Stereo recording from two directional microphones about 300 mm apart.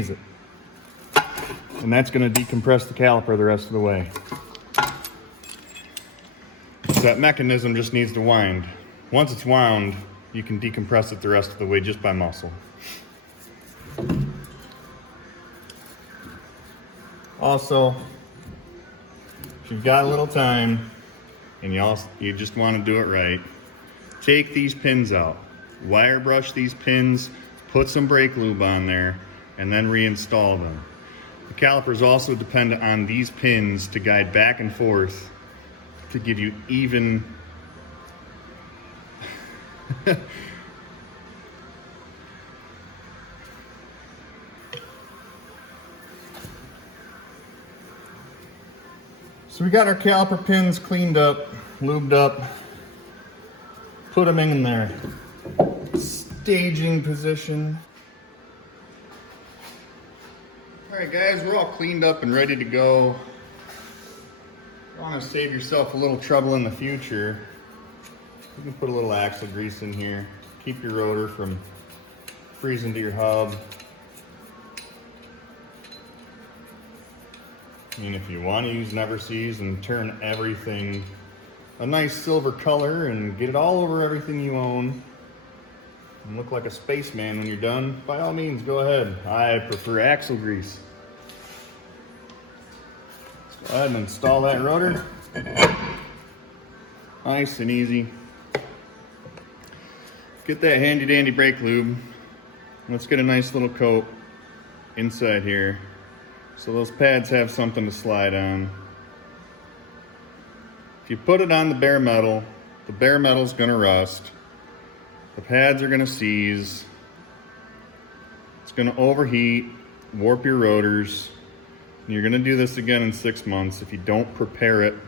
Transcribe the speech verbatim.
And that's going to decompress the caliper the rest of the way. So that mechanism just needs to wind. Once it's wound, you can decompress it the rest of the way just by muscle. Also, if you've got a little time and you also, you just want to do it right, take these pins out, wire brush these pins, put some brake lube on there, and then reinstall them. The calipers also depend on these pins to guide back and forth to give you even So we got our caliper pins cleaned up, lubed up, put them in there. Staging position. All right guys, we're all cleaned up and ready to go. If you want to save yourself a little trouble in the future, you can put a little axle grease in here. Keep your rotor from freezing to your hub. And if you want to use Never-Seez and turn everything a nice silver color and get it all over everything you own and look like a spaceman when you're done, by all means, go ahead. I prefer axle grease. Let's go ahead and install that rotor. Nice and easy. Get that handy dandy brake lube. Let's get a nice little coat inside here, so those pads have something to slide on. If you put it on the bare metal, the bare metal's gonna rust. The pads are gonna seize. It's gonna overheat, warp your rotors. And you're gonna do this again in six months if you don't prepare it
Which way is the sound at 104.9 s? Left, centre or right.
Left.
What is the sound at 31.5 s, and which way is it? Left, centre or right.
A man's voice, left.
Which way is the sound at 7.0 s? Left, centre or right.
Left.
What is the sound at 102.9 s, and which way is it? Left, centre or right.
Speech, left.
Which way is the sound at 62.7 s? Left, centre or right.
Left.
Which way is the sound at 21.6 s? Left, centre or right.
Left.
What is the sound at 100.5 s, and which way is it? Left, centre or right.
Speech, left.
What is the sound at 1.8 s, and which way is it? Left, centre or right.
Speech, centre.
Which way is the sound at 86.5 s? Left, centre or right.
Left.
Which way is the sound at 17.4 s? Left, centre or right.
Left.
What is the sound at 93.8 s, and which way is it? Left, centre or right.
Speech, left.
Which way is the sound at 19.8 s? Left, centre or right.
Left.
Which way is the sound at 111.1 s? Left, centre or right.
Left.